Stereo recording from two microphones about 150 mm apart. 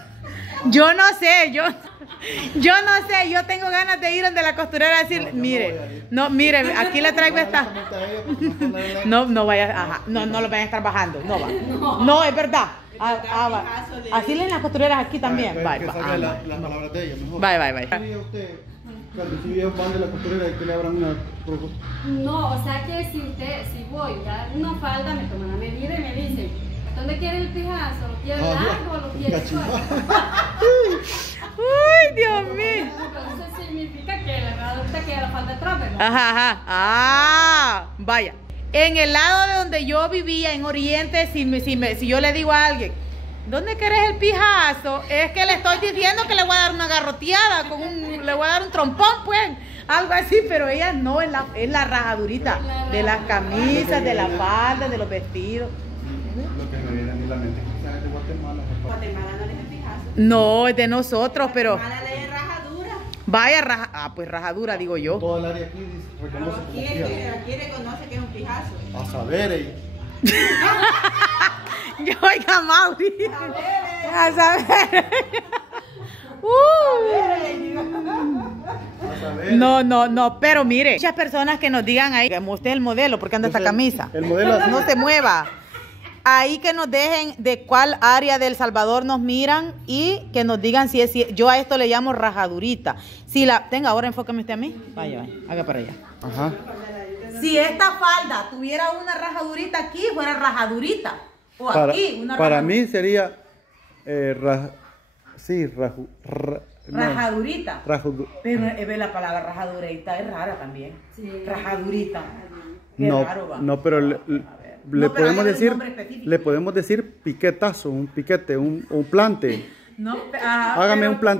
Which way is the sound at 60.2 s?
30° left (ahead or behind).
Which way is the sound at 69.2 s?
Centre (ahead or behind).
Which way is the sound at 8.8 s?
10° left (ahead or behind).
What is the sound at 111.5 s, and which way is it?
A man's voice, 10° left (ahead or behind).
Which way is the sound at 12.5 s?
Centre (ahead or behind).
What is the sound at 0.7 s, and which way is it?
A woman's voice, 25° left (ahead or behind).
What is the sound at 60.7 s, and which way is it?
A child's voice, 25° left (ahead or behind).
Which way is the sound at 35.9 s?
15° left (ahead or behind).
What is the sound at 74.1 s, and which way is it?
A child's voice, 20° left (ahead or behind).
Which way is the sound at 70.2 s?
15° left (ahead or behind).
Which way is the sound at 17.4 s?
5° left (ahead or behind).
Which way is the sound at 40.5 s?
10° left (ahead or behind).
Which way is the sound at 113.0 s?
20° left (ahead or behind).